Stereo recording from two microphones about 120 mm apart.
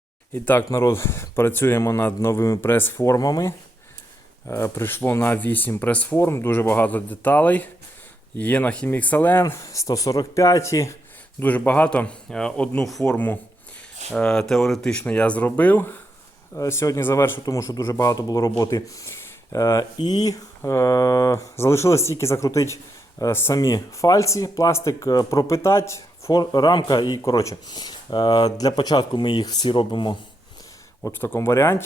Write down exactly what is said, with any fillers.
І так, народ, працюємо над новими прес-формами. Прийшло на вісім прес-форм, дуже багато деталей. Є на Хімікс ел ен сто сорок п'ять, дуже багато. Одну форму теоретично я зробив. Сьогодні завершив, тому що дуже багато було роботи. І е, залишилось тільки закрутити самі фальці, пластик, пропитати, фор, рамка і коротше. Е, для початку ми їх всі робимо от в такому варіанті.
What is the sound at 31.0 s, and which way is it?
Speech, 20° left (ahead or behind).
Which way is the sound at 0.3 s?
15° left (ahead or behind).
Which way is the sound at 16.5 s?
25° left (ahead or behind).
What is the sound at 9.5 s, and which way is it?
Speech, 25° left (ahead or behind).